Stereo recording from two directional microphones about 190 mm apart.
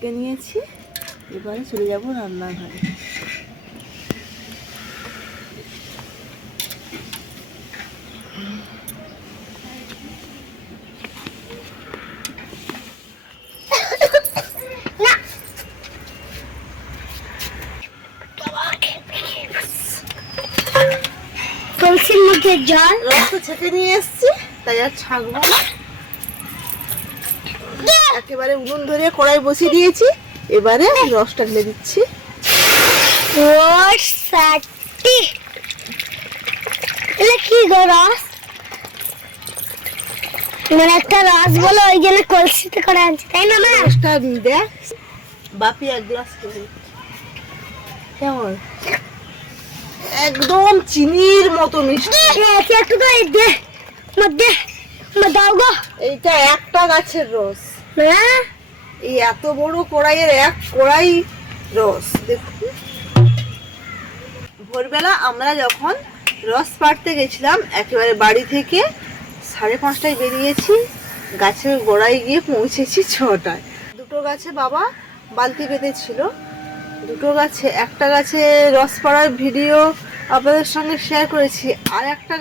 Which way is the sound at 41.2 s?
40° right (ahead or behind).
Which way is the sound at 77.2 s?
15° right (ahead or behind).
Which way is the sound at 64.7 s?
10° right (ahead or behind).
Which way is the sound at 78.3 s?
20° right (ahead or behind).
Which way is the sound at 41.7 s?
35° right (ahead or behind).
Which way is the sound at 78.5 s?
10° right (ahead or behind).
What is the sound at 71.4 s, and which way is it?
Speech, 10° right (ahead or behind).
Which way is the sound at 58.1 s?
60° right (ahead or behind).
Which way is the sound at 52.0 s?
50° right (ahead or behind).